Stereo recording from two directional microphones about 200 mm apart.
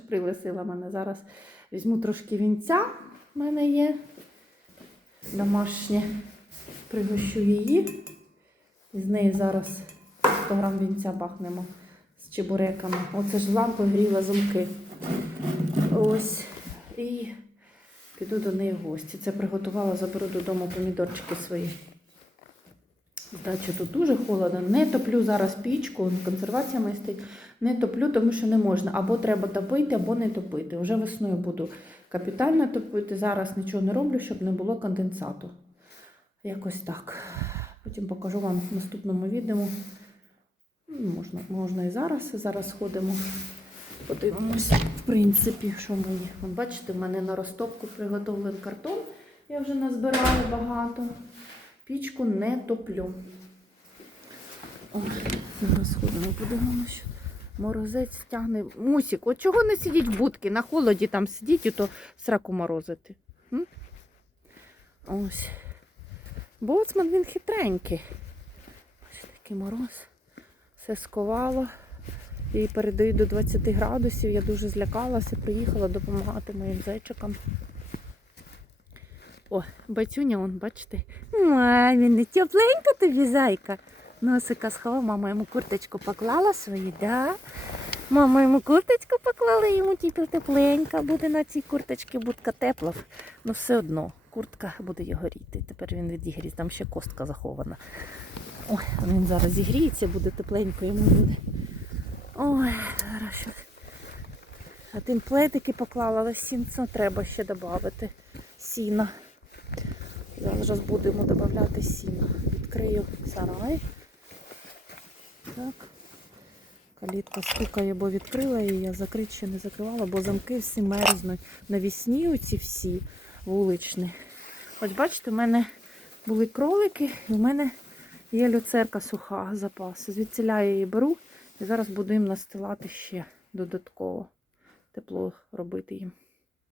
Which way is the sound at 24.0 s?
5° right (ahead or behind).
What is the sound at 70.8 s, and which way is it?
Speech, 10° right (ahead or behind).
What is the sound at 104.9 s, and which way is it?
Speech, 15° right (ahead or behind).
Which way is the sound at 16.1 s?
10° right (ahead or behind).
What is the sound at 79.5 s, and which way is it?
Speech, 10° right (ahead or behind).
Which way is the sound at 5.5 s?
10° right (ahead or behind).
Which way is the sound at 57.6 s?
10° right (ahead or behind).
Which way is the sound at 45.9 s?
15° right (ahead or behind).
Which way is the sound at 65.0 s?
10° right (ahead or behind).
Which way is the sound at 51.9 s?
10° right (ahead or behind).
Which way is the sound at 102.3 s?
10° right (ahead or behind).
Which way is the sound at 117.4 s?
Centre (ahead or behind).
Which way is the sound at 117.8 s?
15° right (ahead or behind).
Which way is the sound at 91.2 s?
5° right (ahead or behind).